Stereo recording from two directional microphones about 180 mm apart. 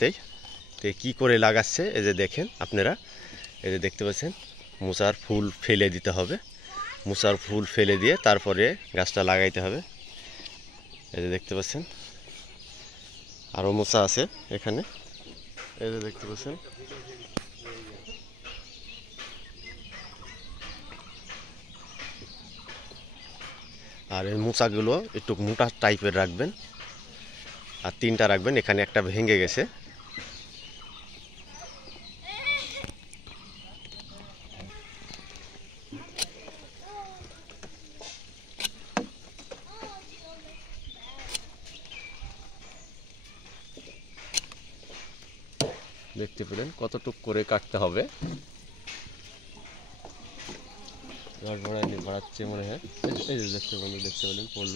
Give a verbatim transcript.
মাঠতেই তো কী করে লাগাচ্ছে এই যে দেখেন আপনারা, এই যে দেখতে পাচ্ছেন মোচার ফুল ফেলে দিতে হবে, মোচার ফুল ফেলে দিয়ে তারপরে গাছটা লাগাইতে হবে। এই যে দেখতে পাচ্ছেন আরও মোচা আছে এখানে, এই যে দেখতে পাচ্ছেন। আর এই মোচাগুলো একটু মোটা টাইপের রাখবেন, আর তিনটা রাখবেন, এখানে একটা ভেঙে গেছে। দেখতে পেলেন কতটুক করে কাটতে হবে। বাড়াচ্ছে মনে হয়, এই যে দেখতে পেলেন দেখতে পেলেন পড়লো।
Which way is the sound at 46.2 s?
30° left (ahead or behind).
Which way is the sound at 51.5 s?
35° left (ahead or behind).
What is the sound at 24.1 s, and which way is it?
Speech, 5° right (ahead or behind).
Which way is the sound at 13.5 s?
10° left (ahead or behind).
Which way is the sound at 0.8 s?
Centre (ahead or behind).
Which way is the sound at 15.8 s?
Centre (ahead or behind).